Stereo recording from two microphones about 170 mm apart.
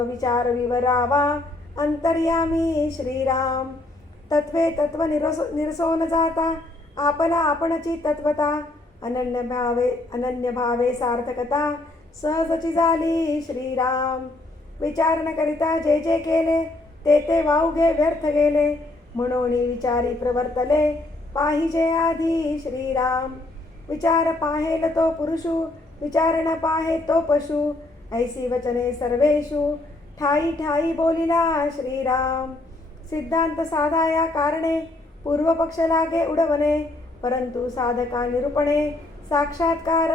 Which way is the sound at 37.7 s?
20° left (ahead or behind).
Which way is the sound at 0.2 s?
25° left (ahead or behind).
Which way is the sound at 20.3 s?
20° left (ahead or behind).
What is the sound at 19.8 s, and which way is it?
A woman's voice, 20° left (ahead or behind).